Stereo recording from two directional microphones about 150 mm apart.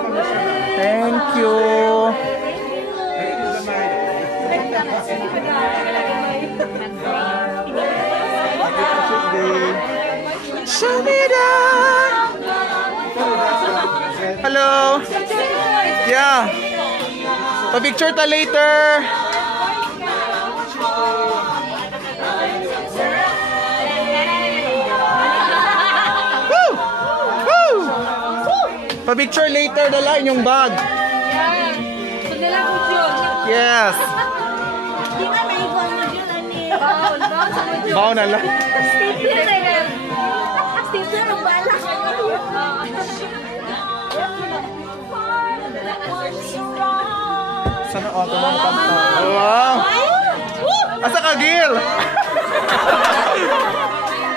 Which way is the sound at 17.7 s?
Centre (ahead or behind).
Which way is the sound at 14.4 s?
5° left (ahead or behind).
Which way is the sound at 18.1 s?
10° left (ahead or behind).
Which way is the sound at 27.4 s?
10° left (ahead or behind).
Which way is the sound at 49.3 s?
10° left (ahead or behind).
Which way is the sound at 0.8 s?
5° right (ahead or behind).